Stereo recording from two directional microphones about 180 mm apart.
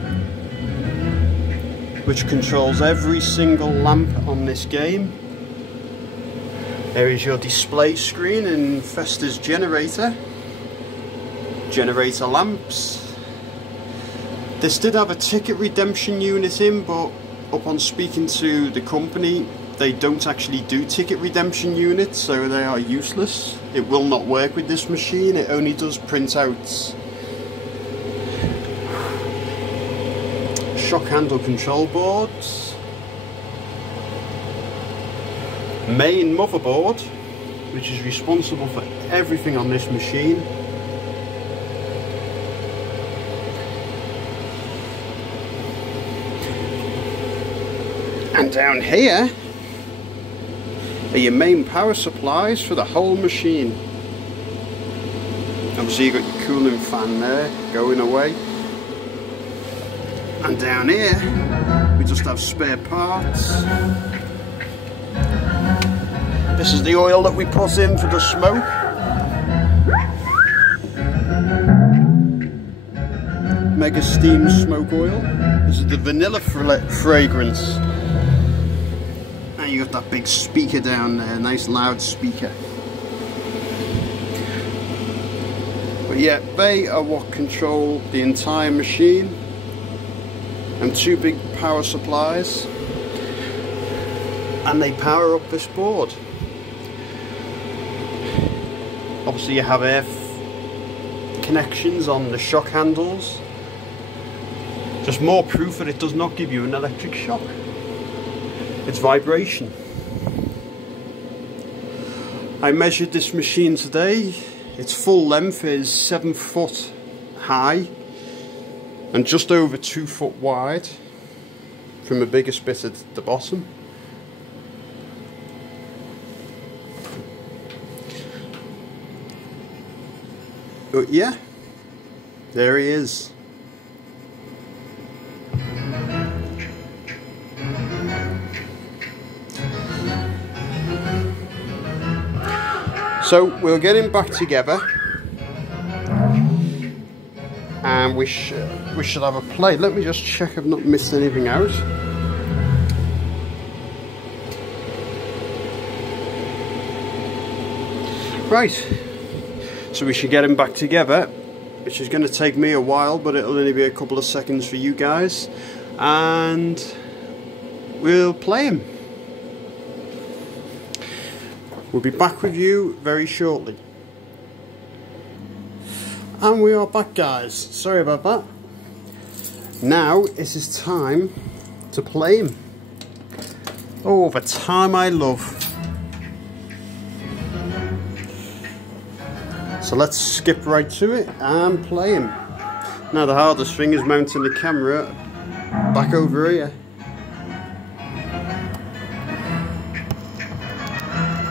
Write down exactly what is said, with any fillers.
which controls every single lamp on this game. There is your display screen and Fester's generator. Generator lamps. This did have a ticket redemption unit in, but upon speaking to the company, they don't actually do ticket redemption units, so they are useless. It will not work with this machine. It only does printouts. Shock handle control boards. Main motherboard, which is responsible for everything on this machine. And down here are your main power supplies for the whole machine. Obviously you've got your cooling fan there going away. And down here we just have spare parts. This is the oil that we put in for the smoke. Mega Steam smoke oil. This is the vanilla fragrance. You got that big speaker down there, nice loud speaker. But yeah, they are what control the entire machine, and two big power supplies, and they power up this board. Obviously you have air connections on the shock handles, just more proof that it does not give you an electric shock. It's vibration. I measured this machine today. Its full length is seven foot high and just over two foot wide from the biggest bit at the bottom. But yeah, there he is. So we'll get him back together, and we, sh we should have a play. Let me just check I've not missed anything out. Right, so we should get him back together, which is going to take me a while, but it'll only be a couple of seconds for you guys, and we'll play him. We'll be back with you very shortly. And we are back, guys. Sorry about that. Now it is time to play him. Oh, the time I love. So let's skip right to it and play him. Now the hardest thing is mounting the camera back over here.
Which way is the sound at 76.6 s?
20° left (ahead or behind).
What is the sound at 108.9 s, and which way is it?
Speech, 15° left (ahead or behind).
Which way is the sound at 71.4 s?
25° left (ahead or behind).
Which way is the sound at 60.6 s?
10° right (ahead or behind).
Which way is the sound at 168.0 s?
Centre (ahead or behind).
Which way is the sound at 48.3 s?
25° right (ahead or behind).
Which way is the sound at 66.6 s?
Centre (ahead or behind).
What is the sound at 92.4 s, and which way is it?
Speech, 10° left (ahead or behind).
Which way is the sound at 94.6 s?
20° right (ahead or behind).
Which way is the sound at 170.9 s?
10° right (ahead or behind).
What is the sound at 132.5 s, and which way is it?
A man's voice, 15° right (ahead or behind).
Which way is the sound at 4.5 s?
5° right (ahead or behind).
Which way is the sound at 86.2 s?
10° right (ahead or behind).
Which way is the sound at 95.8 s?
5° right (ahead or behind).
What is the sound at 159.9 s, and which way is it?
Speech, centre (ahead or behind).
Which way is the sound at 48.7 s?
5° right (ahead or behind).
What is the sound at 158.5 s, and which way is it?
Speech, 10° left (ahead or behind).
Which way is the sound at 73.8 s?
15° right (ahead or behind).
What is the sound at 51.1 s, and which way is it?
A man's voice, 15° right (ahead or behind).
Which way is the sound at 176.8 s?
30° right (ahead or behind).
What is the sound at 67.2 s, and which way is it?
Speech, 15° left (ahead or behind).